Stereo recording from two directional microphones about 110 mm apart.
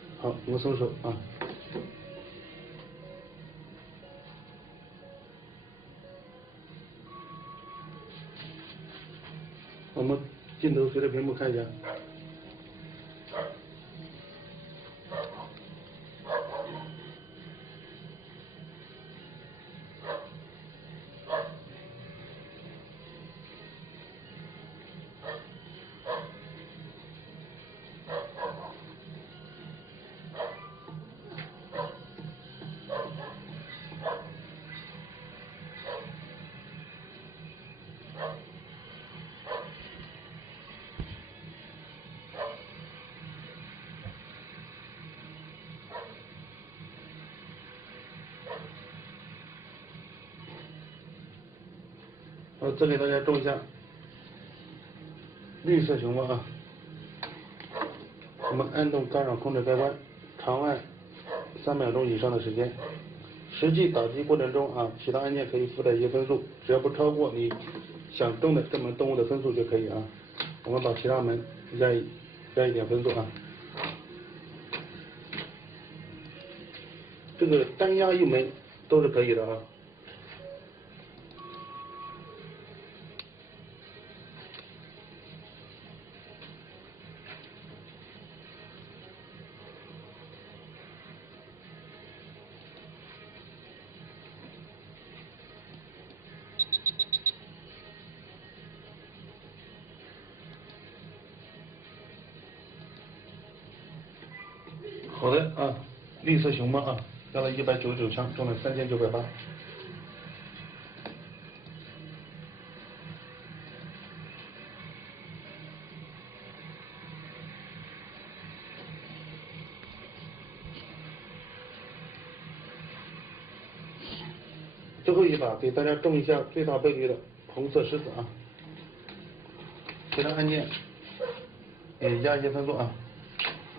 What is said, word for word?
好，我松手啊。我们镜头随着屏幕看一下。好，再给大家种一下绿色熊猫啊。我们按动干扰控制开关，长按三秒钟以上的时间。实际打击过程中啊，其他按键可以附带一些分数，只要不超过你想种的这门动物的分数就可以啊。我们把其他门加一加一点分数啊。这个单压一枚都是可以的啊。好的啊，绿色熊猫啊，压了一百九十九枪，中了三千九百八。最后一把给大家中一下最大倍率的红色狮子啊，其他按键也压一些分数啊。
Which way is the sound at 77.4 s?
30° right (ahead or behind).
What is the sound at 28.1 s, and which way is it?
Bow-wow, 25° right (ahead or behind).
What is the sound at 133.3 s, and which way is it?
Camera, 20° right (ahead or behind).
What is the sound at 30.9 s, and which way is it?
Music, 30° right (ahead or behind).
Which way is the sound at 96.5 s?
15° right (ahead or behind).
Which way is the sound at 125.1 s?
25° right (ahead or behind).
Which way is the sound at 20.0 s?
30° right (ahead or behind).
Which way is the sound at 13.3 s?
30° right (ahead or behind).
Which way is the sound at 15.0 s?
30° right (ahead or behind).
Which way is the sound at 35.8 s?
25° right (ahead or behind).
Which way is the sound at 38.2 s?
25° right (ahead or behind).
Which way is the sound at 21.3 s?
25° right (ahead or behind).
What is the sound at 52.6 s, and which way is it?
Speech, 25° right (ahead or behind).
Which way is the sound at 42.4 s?
25° right (ahead or behind).